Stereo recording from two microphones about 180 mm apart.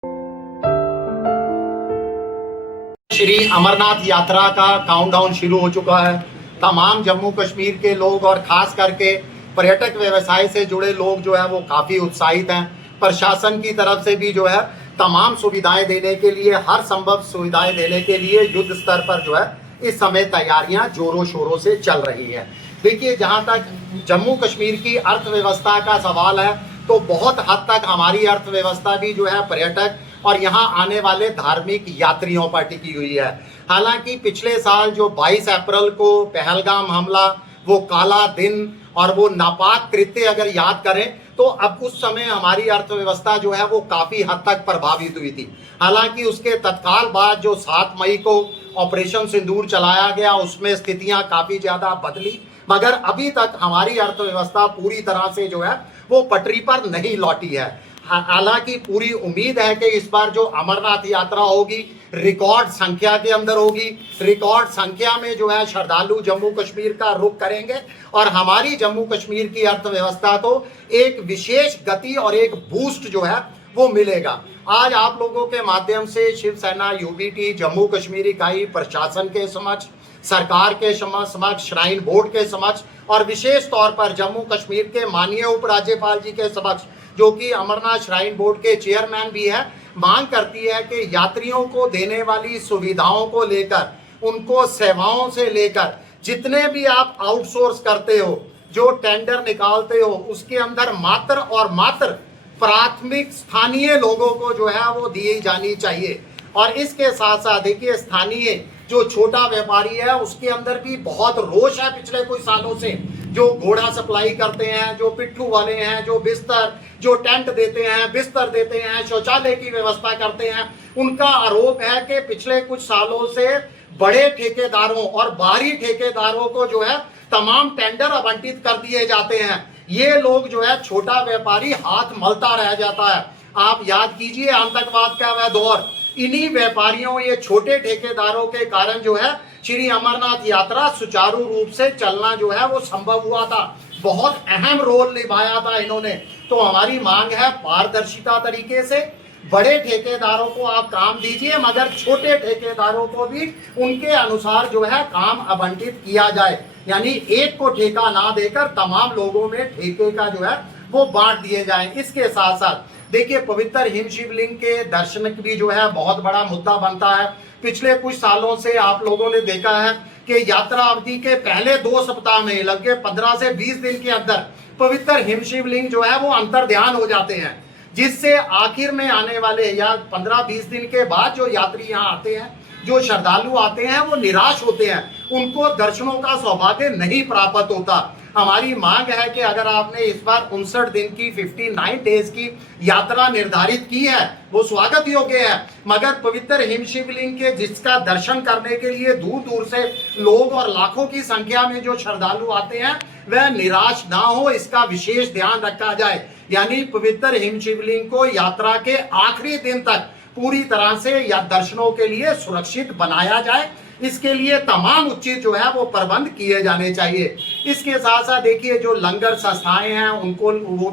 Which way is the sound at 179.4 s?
10° left (ahead or behind).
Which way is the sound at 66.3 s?
Centre (ahead or behind).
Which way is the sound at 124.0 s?
10° left (ahead or behind).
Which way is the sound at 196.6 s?
10° left (ahead or behind).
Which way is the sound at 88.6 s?
Centre (ahead or behind).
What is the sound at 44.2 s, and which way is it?
A man's voice, 5° left (ahead or behind).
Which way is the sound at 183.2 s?
10° left (ahead or behind).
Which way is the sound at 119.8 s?
10° left (ahead or behind).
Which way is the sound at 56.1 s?
5° left (ahead or behind).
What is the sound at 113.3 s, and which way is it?
Speech, 10° left (ahead or behind).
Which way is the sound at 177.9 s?
10° left (ahead or behind).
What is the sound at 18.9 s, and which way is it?
A man's voice, 5° left (ahead or behind).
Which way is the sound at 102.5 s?
Centre (ahead or behind).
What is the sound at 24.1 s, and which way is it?
A man's voice, centre (ahead or behind).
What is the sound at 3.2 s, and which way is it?
A man's voice, centre (ahead or behind).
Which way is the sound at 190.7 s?
Centre (ahead or behind).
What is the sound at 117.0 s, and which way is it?
Speech, 10° left (ahead or behind).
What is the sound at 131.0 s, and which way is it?
Speech, 10° left (ahead or behind).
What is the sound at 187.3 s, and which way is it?
Speech, 5° left (ahead or behind).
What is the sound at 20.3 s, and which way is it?
Speech, 25° left (ahead or behind).